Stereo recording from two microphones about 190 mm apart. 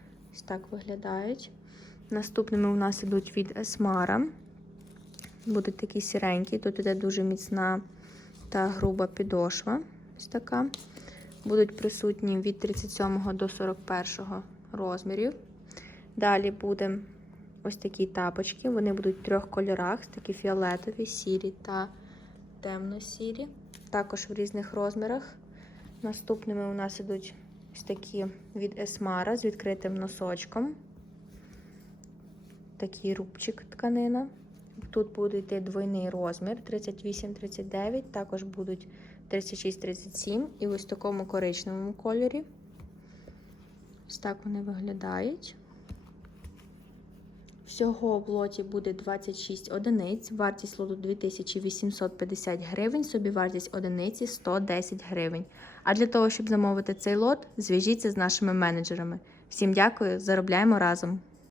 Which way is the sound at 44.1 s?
20° left (ahead or behind).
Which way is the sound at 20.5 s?
15° left (ahead or behind).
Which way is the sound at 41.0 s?
20° left (ahead or behind).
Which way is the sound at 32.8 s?
10° left (ahead or behind).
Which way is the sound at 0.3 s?
20° left (ahead or behind).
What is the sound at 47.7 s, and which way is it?
A woman's voice, 35° left (ahead or behind).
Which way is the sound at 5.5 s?
15° left (ahead or behind).